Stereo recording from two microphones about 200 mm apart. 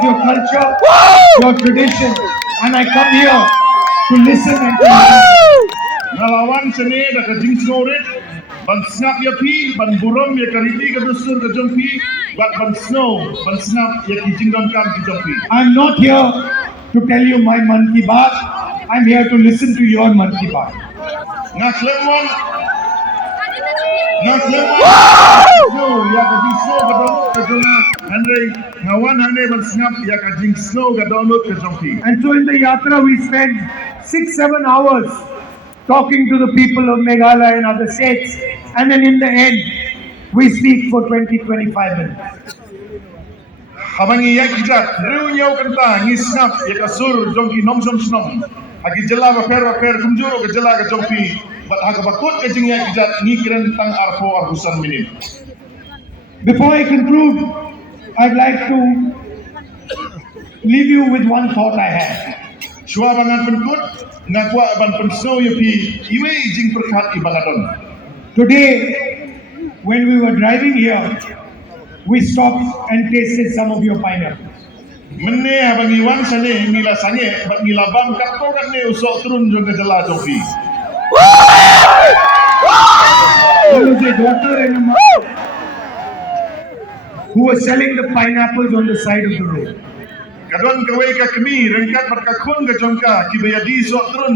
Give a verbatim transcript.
your culture, Woo! your tradition, and I come here to listen and to listen. Nalawan sini dah kajing snorit, ban snap ya pi, ban buram ya kariti kadusur kajumpi, but ban snow, ban snap ya kijing don kam kijumpi. I'm not here to tell you my man ki baat. I'm here to listen to your man ki baat. Nak lemon, nak lemon. Snow ya kajing snow kadon kajuna, Andre ngawan hane ban snap ya kajing snow kadon kajumpi. And so in the yatra we spent six seven hours talking to the people of Meghalaya and other states, and then in the end, we speak for twenty to twenty-five minutes. Habang iya kita reunião kanta ni snap ya kasur jongki nom som snom. Hagi jela ba per ba per kumjuro ke jela ke jongpi, but haga bakut ke jingya kita ni kiran tang arpo arbusan minim. Before I conclude, I'd like to leave you with one thought I had. Shua bangan penkut ngakwa ban pensau yapi iwe jing perkat ibangadon. Today, when we were driving here, we stopped and tasted some of your pineapples. Menne abang iwan sane mila sanye bat mila bam katto kan ne usok turun jong ke jela jopi. There was a daughter and a mother who was selling the pineapples on the side of the road. Kadon kawai ka kami rengkat berkakun ke jongka kibaya di sok turun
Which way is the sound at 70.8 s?
40° left (ahead or behind).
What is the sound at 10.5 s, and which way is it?
A man's voice, 55° left (ahead or behind).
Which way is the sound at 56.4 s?
40° left (ahead or behind).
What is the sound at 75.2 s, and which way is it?
A man's voice, 35° left (ahead or behind).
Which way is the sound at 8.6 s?
45° left (ahead or behind).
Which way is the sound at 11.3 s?
35° left (ahead or behind).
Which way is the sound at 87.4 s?
50° left (ahead or behind).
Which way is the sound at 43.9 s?
40° left (ahead or behind).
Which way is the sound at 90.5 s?
45° left (ahead or behind).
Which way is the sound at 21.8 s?
35° left (ahead or behind).